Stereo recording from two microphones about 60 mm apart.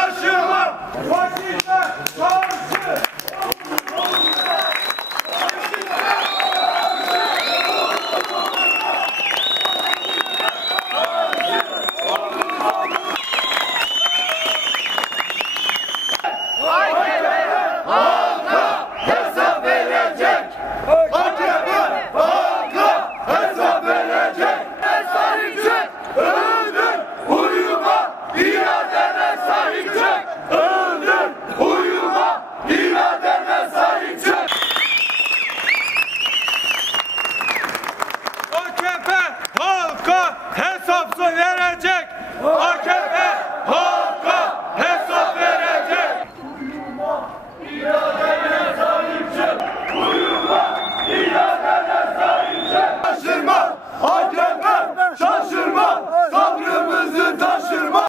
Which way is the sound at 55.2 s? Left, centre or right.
Centre.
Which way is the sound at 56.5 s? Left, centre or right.
Left.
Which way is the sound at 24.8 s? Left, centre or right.
Left.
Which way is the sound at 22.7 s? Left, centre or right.
Centre.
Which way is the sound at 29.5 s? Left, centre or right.
Centre.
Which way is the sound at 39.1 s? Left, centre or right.
Centre.